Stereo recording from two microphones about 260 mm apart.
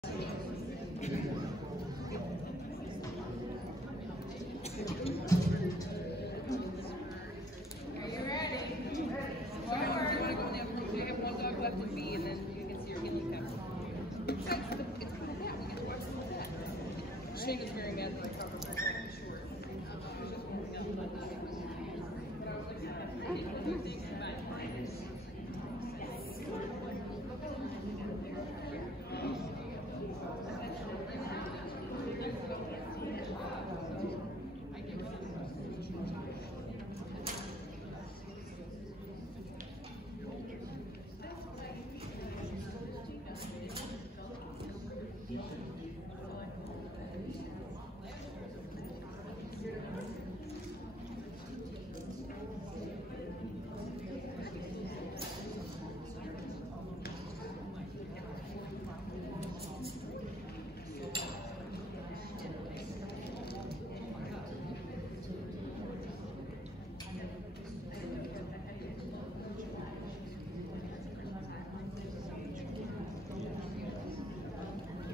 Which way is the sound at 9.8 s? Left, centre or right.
Left.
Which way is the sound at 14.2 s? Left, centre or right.
Left.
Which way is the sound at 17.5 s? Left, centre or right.
Left.